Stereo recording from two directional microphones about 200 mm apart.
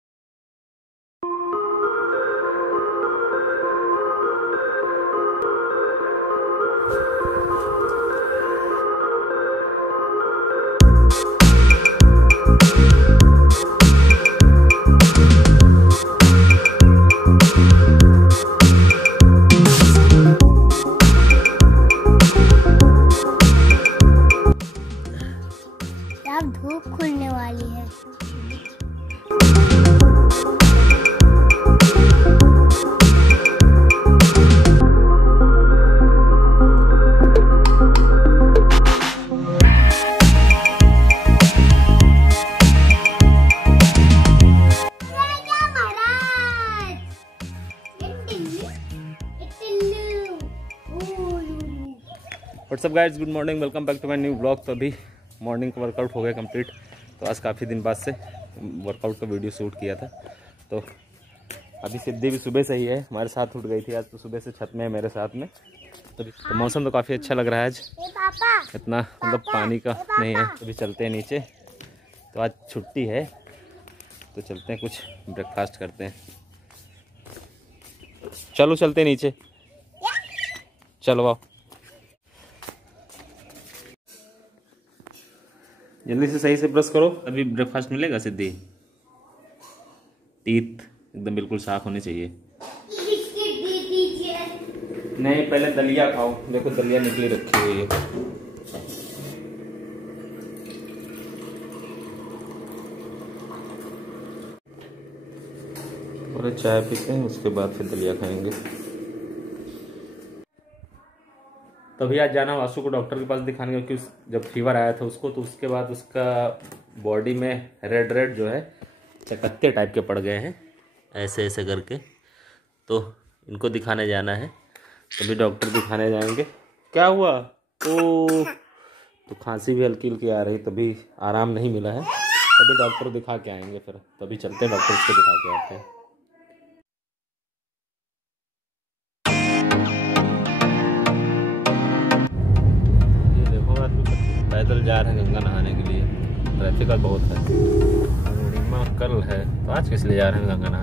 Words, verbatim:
अब धूप खुलने वाली है। What's up guys, good morning, welcome back to my new blog. तो अभी मॉर्निंग का वर्कआउट हो गया कंप्लीट। तो आज काफ़ी दिन बाद से वर्कआउट का वीडियो शूट किया था। तो अभी सिद्धि भी सुबह से ही है, हमारे साथ उठ गई थी आज, तो सुबह से छत में है मेरे साथ में। तो, तो मौसम तो काफ़ी अच्छा लग रहा है आज, इतना मतलब पानी का नहीं है। अभी चलते हैं नीचे, तो आज छुट्टी है तो चलते हैं, कुछ ब्रेकफास्ट करते हैं। चलो चलते हैं नीचे, चलो आओ जल्दी से, सही से ब्रश करो, अभी ब्रेकफास्ट मिलेगा। सिद्धि टीथ एकदम बिल्कुल साफ होने चाहिए। नहीं, पहले दलिया खाओ, देखो दलिया निकली रखी हुई है। और चाय पीते हैं, उसके बाद फिर दलिया खाएंगे। तभी आज जाना वासु को डॉक्टर के पास दिखाने, क्योंकि जब फीवर आया था उसको, तो उसके बाद उसका बॉडी में रेड रेड जो है चकत्ते टाइप के पड़ गए हैं, ऐसे ऐसे करके। तो इनको दिखाने जाना है, तभी डॉक्टर दिखाने जाएंगे। क्या हुआ? ओ तो खांसी भी हल्की हल्की आ रही, तभी आराम नहीं मिला है, तभी डॉक्टर दिखा के आएंगे। फिर तभी चलते हैं, डॉक्टर को दिखा के आते हैं। पैदल जा रहे हैं गंगा नहाने के लिए, ट्रैफिक बहुत है। पूर्णिमा कल है, तो आज किस लिए जा रहे हैं गंगा नहाने?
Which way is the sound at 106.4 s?
20° right (ahead or behind).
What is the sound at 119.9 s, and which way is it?
Speech, 5° left (ahead or behind).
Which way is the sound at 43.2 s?
Centre (ahead or behind).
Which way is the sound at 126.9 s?
20° right (ahead or behind).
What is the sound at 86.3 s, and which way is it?
A man's voice, 5° right (ahead or behind).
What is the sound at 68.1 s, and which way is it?
Speech, 10° right (ahead or behind).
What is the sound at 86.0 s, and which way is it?
A man's voice, 10° right (ahead or behind).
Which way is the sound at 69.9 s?
10° right (ahead or behind).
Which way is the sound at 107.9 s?
25° right (ahead or behind).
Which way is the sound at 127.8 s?
Centre (ahead or behind).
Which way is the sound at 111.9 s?
5° left (ahead or behind).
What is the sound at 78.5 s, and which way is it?
Speech, 5° right (ahead or behind).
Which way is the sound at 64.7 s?
10° right (ahead or behind).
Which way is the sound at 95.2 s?
10° right (ahead or behind).